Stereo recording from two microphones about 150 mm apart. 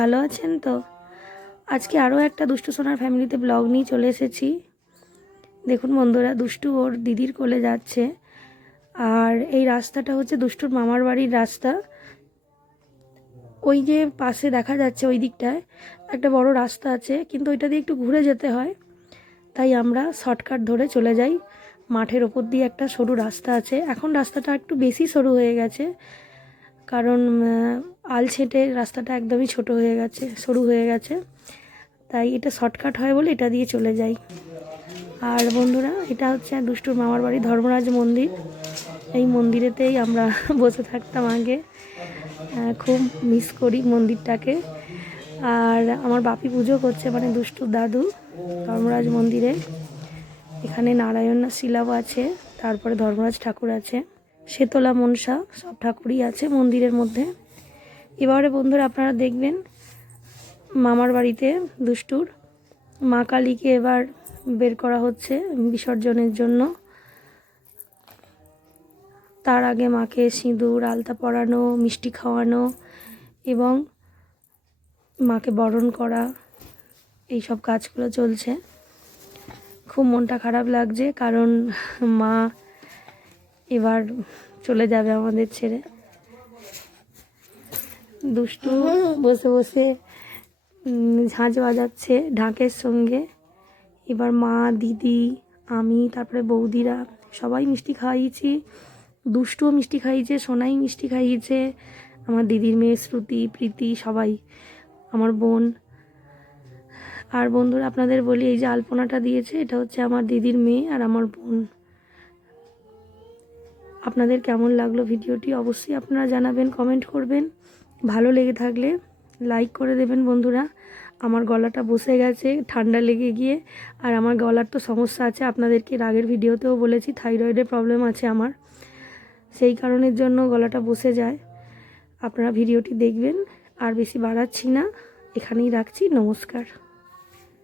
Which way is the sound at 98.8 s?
5° left (ahead or behind).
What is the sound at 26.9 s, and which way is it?
A woman's voice, 5° left (ahead or behind).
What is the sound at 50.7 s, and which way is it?
A woman's voice, 10° left (ahead or behind).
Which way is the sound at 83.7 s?
Centre (ahead or behind).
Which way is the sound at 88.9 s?
30° left (ahead or behind).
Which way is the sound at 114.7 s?
15° left (ahead or behind).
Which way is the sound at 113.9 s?
10° left (ahead or behind).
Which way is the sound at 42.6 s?
10° left (ahead or behind).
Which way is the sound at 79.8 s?
Centre (ahead or behind).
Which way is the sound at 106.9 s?
10° left (ahead or behind).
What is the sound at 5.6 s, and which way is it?
Speech, 10° left (ahead or behind).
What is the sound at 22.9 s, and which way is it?
A woman's voice, 10° left (ahead or behind).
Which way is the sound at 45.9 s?
5° left (ahead or behind).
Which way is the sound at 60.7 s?
Centre (ahead or behind).